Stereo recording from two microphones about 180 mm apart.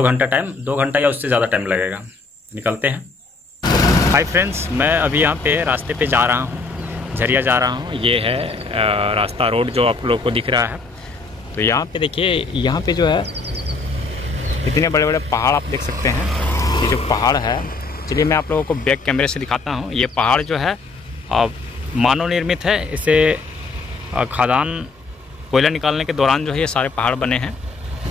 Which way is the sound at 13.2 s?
70° right (ahead or behind).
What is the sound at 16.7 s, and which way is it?
Vehicle, 20° left (ahead or behind).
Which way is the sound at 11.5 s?
15° left (ahead or behind).